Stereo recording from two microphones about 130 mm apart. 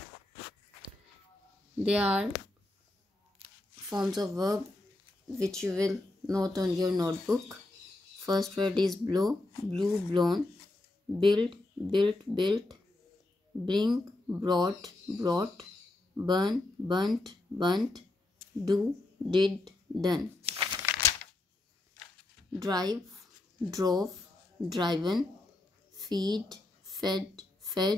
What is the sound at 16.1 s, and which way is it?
Speech, 20° right (ahead or behind).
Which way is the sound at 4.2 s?
30° right (ahead or behind).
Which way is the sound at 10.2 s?
35° right (ahead or behind).